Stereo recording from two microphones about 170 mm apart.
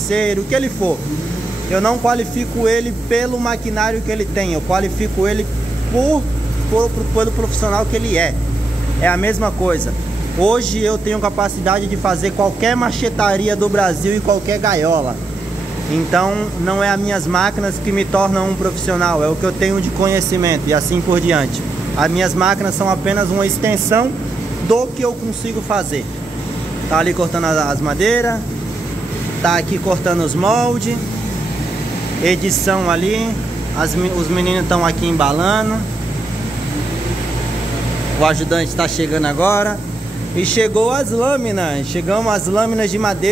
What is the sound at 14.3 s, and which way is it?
Speech, 20° right (ahead or behind).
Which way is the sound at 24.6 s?
Centre (ahead or behind).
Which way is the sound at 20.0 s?
15° right (ahead or behind).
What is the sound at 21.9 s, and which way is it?
Speech, centre (ahead or behind).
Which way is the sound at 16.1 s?
Centre (ahead or behind).